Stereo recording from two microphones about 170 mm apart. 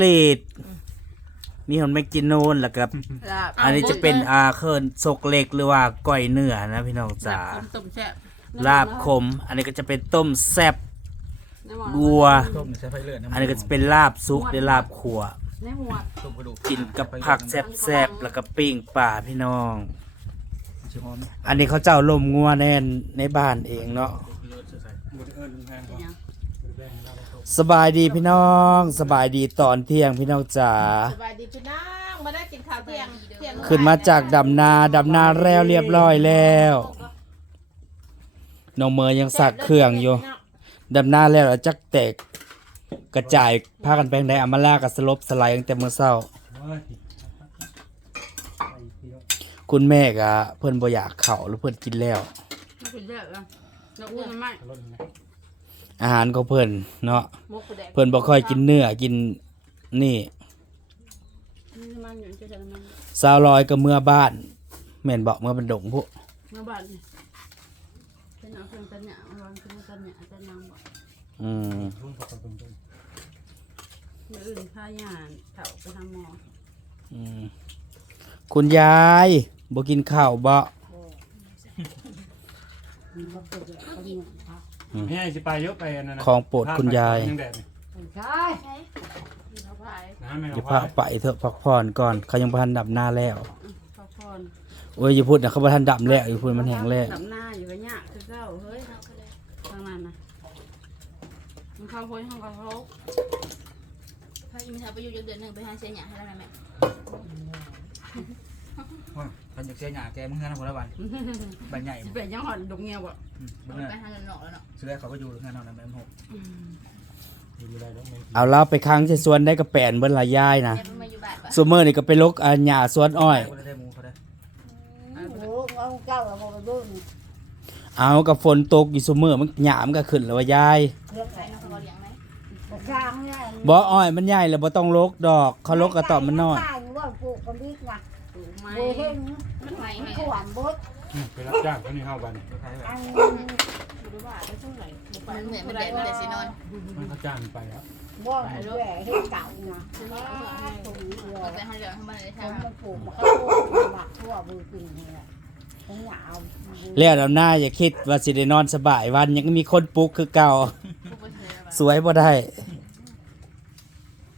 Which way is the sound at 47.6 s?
15° right (ahead or behind).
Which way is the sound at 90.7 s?
25° right (ahead or behind).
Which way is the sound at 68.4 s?
15° right (ahead or behind).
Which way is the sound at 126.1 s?
30° right (ahead or behind).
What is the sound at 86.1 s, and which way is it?
Speech, 25° right (ahead or behind).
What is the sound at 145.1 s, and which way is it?
Speech, 20° left (ahead or behind).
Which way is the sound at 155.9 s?
35° right (ahead or behind).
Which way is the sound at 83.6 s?
20° right (ahead or behind).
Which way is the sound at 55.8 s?
25° right (ahead or behind).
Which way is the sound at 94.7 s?
25° right (ahead or behind).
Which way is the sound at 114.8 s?
Centre (ahead or behind).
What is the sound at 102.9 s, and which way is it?
Speech, 35° right (ahead or behind).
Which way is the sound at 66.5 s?
15° right (ahead or behind).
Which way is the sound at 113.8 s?
20° left (ahead or behind).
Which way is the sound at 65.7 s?
35° right (ahead or behind).